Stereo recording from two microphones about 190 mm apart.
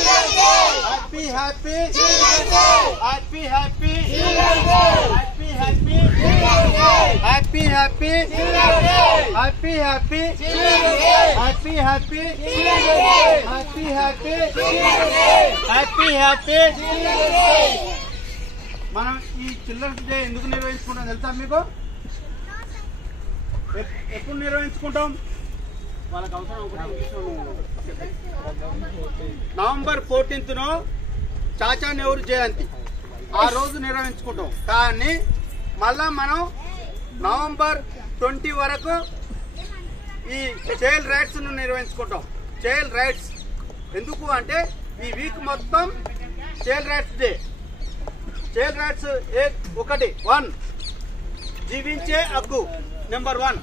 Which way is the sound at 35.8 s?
5° right (ahead or behind).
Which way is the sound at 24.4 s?
15° right (ahead or behind).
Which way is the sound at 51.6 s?
10° left (ahead or behind).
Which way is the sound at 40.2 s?
5° right (ahead or behind).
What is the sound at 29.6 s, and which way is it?
A man's voice, 5° right (ahead or behind).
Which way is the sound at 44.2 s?
Centre (ahead or behind).